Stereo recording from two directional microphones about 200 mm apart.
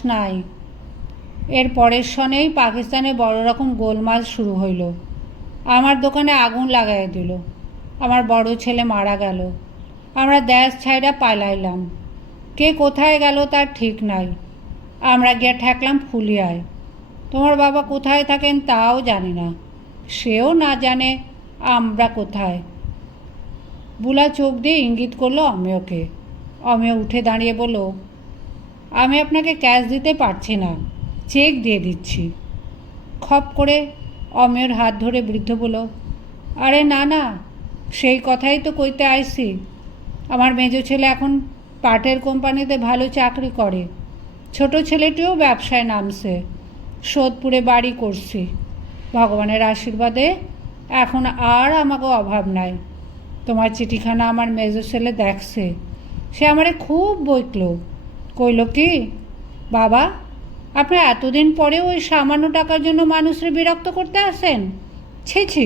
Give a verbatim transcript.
নাই। এর পরের সনেই পাকিস্তানে বড় রকম গোলমাল শুরু হইল। আমার দোকানে আগুন লাগাই দিল। আমার বড় ছেলে মারা গেল। আমরা দেশ ছাইড়া পালাইলাম। কে কোথায় গেল তার ঠিক নাই। আমরা গিয়ে ঠেকলাম ফুলিয়ায়। তোমার বাবা কোথায় থাকেন তাও জানি না, সেও না জানে আমরা কোথায়। বুলা চোখ দিয়ে ইঙ্গিত করলো অমেয়কে। অমেয় উঠে দাঁড়িয়ে বলল, আমি আপনাকে ক্যাশ দিতে পারছি না, চেক দিয়ে দিচ্ছি। খপ করে অমেয়র হাত ধরে বৃদ্ধ বলল, আরে না না, সেই কথাই তো কইতে আইসি। আমার মেজ ছেলে এখন পাটের কোম্পানিতে ভালো চাকরি করে। ছোট ছেলেটিও ব্যবসায় নামছে। সোদপুরে বাড়ি করছি। ভগবানের আশীর্বাদে এখন আর আমাকে অভাব নাই। তোমার চিঠিখানা আমার মেজ ছেলে দেখছে। সে আমারে খুব বইকল। কইল কি, বাবা আপনি এতদিন পরেও ওই সামান্য টাকার জন্য মানুষের বিরক্ত করতে আসেন? ছি ছি।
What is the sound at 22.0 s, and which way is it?
A woman's voice, 35° right (ahead or behind).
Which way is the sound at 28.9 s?
35° right (ahead or behind).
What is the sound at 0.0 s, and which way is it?
A woman's voice, 35° right (ahead or behind).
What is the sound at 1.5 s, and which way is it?
A woman's voice, 35° right (ahead or behind).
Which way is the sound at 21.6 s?
30° right (ahead or behind).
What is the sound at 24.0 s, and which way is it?
A woman's voice, 35° right (ahead or behind).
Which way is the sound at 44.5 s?
35° right (ahead or behind).